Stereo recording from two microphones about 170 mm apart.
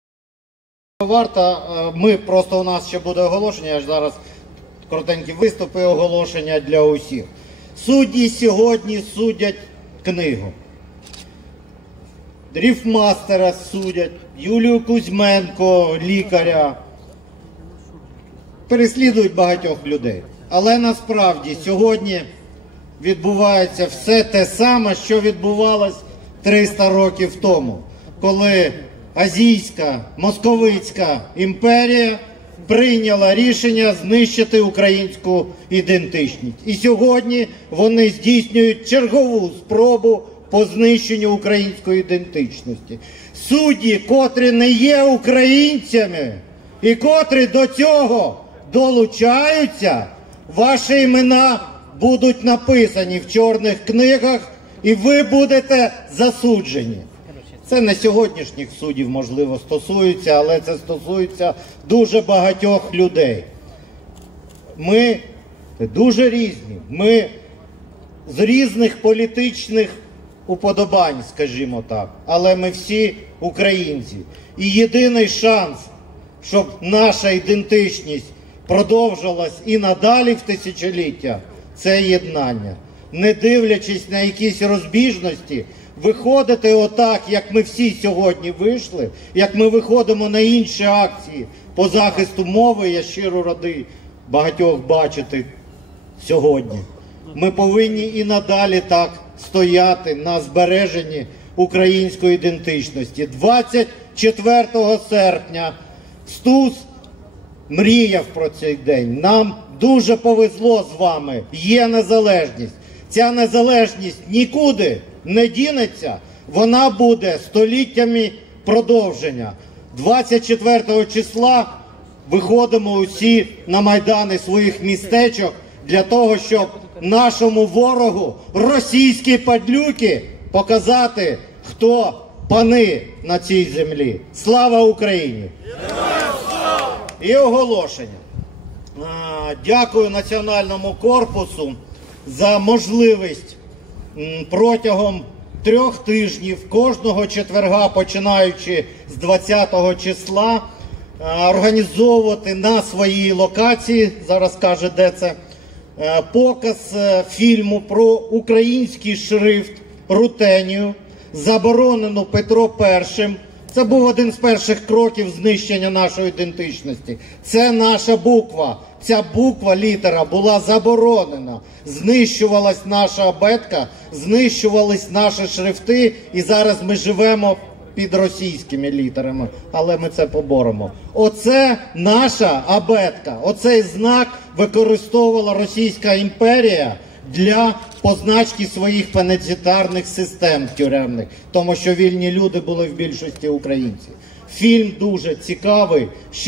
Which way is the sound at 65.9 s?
55° left (ahead or behind).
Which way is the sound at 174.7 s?
55° left (ahead or behind).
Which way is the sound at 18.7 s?
55° left (ahead or behind).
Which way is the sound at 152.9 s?
55° left (ahead or behind).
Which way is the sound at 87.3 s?
55° left (ahead or behind).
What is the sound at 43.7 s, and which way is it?
A man's voice, 55° left (ahead or behind).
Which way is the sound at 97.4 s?
55° left (ahead or behind).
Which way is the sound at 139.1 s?
55° left (ahead or behind).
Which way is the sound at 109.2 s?
55° left (ahead or behind).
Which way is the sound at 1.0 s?
55° left (ahead or behind).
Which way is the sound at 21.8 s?
55° left (ahead or behind).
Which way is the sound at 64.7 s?
55° left (ahead or behind).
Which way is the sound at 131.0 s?
55° left (ahead or behind).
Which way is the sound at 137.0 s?
55° left (ahead or behind).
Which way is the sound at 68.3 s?
55° left (ahead or behind).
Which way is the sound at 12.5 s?
55° left (ahead or behind).